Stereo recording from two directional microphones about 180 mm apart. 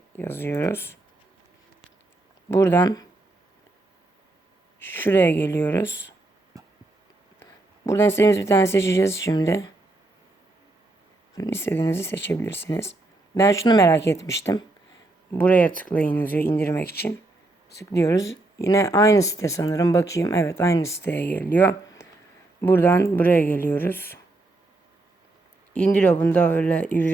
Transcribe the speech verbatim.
yazıyoruz. Buradan şuraya geliyoruz. Buradan istediğimiz bir tane seçeceğiz şimdi. İstediğinizi seçebilirsiniz. Ben şunu merak etmiştim. Buraya tıklayın yazıyor indirmek için. Tıklıyoruz. Yine aynı site sanırım. Bakayım. Evet, aynı siteye geliyor. Buradan buraya geliyoruz. İndiriyor. Bunda öyle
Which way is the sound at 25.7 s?
5° left (ahead or behind).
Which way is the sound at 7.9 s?
15° left (ahead or behind).